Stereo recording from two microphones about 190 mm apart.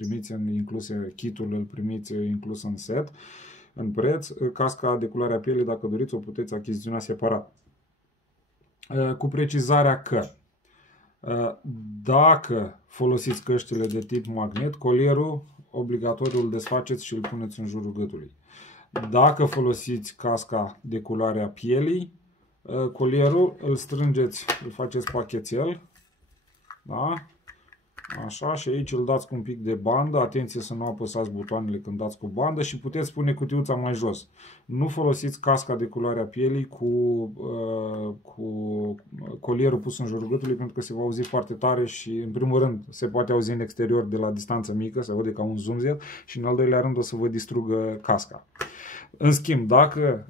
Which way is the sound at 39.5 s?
40° left (ahead or behind).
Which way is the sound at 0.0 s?
40° left (ahead or behind).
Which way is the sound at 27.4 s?
10° left (ahead or behind).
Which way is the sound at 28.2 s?
35° left (ahead or behind).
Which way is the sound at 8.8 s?
40° left (ahead or behind).